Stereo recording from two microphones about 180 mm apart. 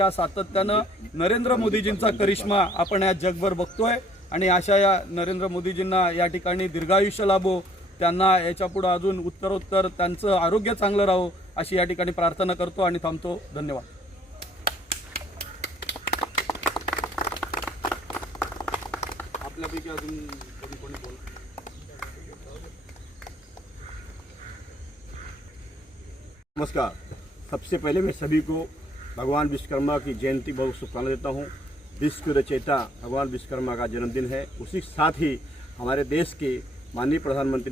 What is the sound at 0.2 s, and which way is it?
A man's voice, 35° left (ahead or behind).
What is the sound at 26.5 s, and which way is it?
Speech, 25° left (ahead or behind).